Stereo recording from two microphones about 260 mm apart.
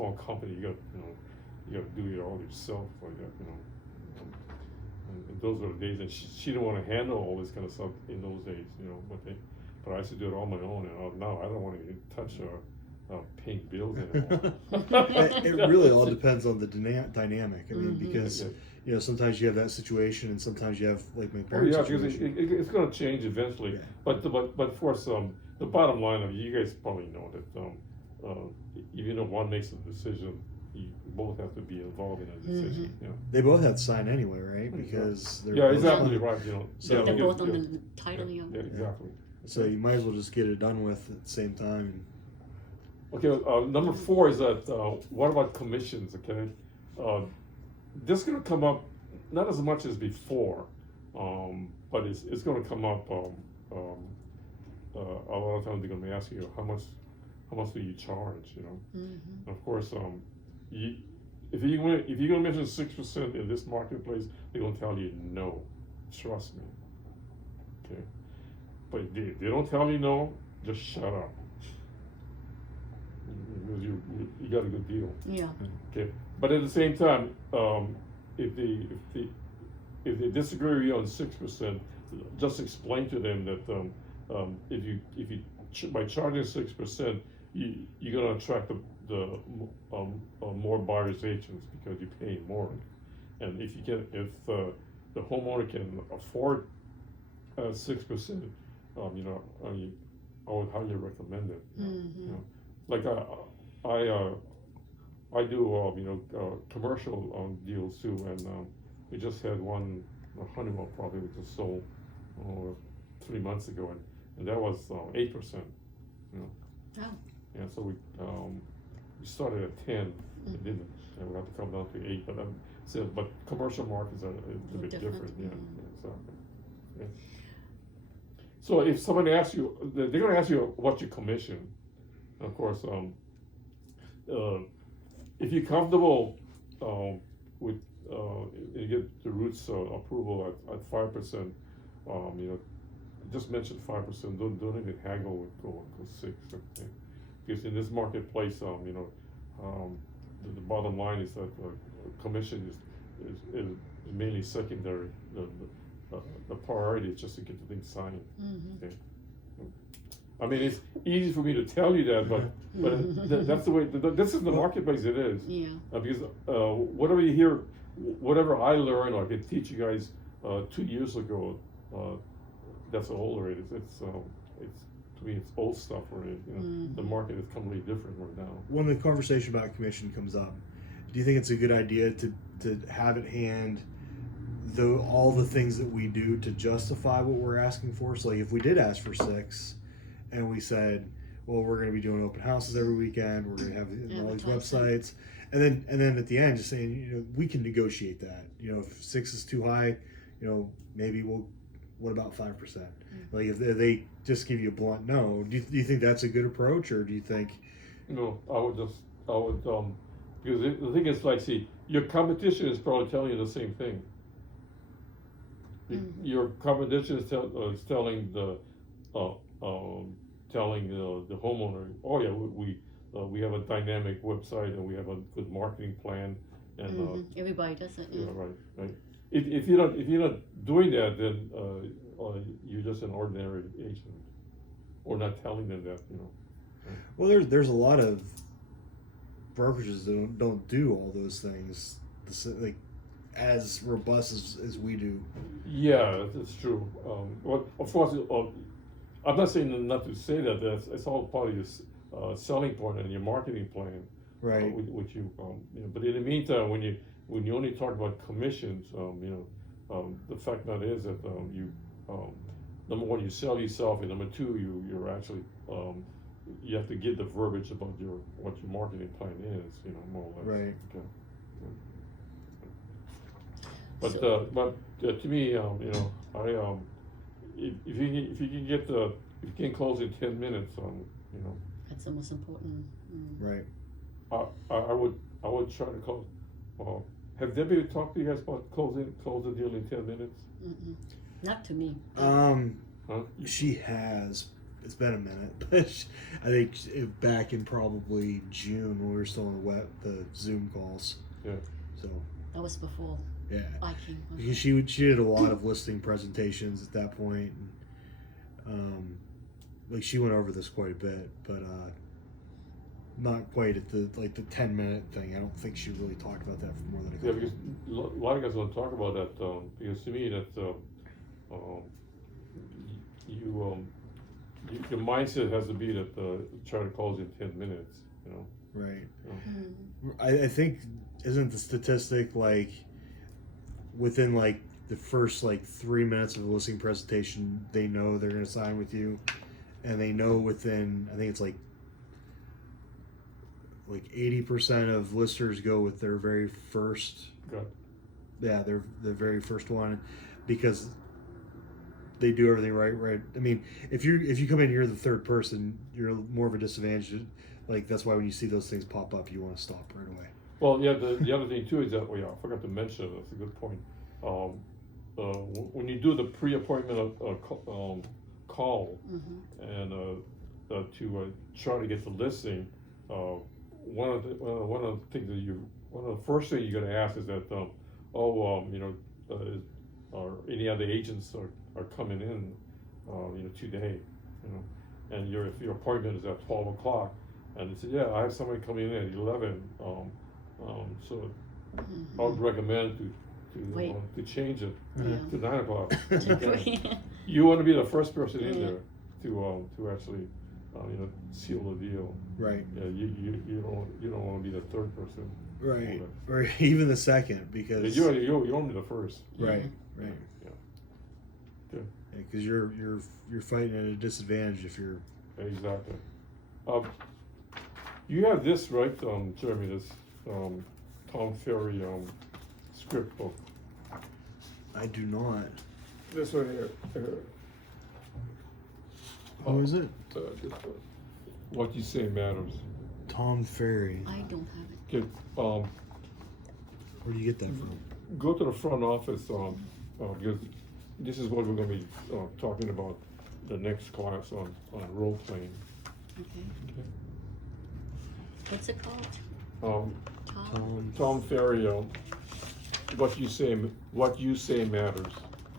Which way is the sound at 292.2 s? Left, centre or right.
Left.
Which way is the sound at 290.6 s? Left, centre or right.
Right.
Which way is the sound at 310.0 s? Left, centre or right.
Left.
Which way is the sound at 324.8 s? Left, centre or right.
Centre.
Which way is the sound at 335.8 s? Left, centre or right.
Left.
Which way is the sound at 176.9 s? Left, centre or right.
Centre.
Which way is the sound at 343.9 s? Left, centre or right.
Left.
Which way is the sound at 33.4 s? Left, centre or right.
Left.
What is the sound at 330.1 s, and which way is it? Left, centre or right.
Speech, left.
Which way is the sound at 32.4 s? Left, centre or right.
Right.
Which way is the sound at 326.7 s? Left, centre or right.
Centre.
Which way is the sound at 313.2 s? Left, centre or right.
Left.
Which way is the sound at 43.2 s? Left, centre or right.
Centre.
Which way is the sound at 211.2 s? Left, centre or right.
Centre.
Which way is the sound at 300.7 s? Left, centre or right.
Left.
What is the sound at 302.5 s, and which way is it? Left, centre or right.
A woman's voice, right.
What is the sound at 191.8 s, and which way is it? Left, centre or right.
Speech, left.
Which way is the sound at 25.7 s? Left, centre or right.
Centre.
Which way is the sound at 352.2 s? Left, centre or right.
Left.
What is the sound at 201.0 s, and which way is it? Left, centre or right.
Speech, left.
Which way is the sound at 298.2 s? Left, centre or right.
Left.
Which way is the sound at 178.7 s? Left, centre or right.
Left.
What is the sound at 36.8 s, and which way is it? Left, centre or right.
A man's voice, right.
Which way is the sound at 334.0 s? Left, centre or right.
Left.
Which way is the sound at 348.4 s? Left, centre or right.
Left.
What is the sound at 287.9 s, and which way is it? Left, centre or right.
Speech, centre.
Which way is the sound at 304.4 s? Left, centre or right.
Left.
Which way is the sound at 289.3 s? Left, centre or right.
Centre.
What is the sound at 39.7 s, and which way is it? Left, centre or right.
Speech, left.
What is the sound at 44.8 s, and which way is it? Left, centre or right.
Speech, centre.